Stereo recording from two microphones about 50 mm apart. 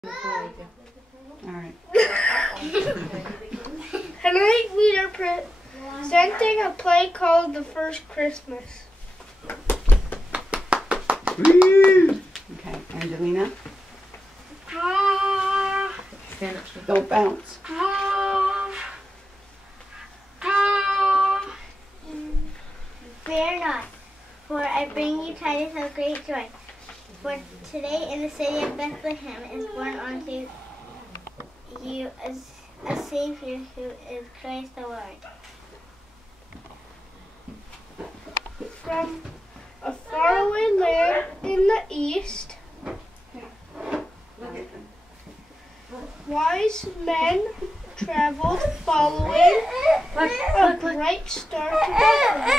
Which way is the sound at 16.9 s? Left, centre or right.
Right.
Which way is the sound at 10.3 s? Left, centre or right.
Right.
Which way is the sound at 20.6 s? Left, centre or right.
Centre.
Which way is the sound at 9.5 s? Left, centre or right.
Left.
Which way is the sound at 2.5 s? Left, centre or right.
Centre.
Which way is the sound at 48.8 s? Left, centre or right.
Centre.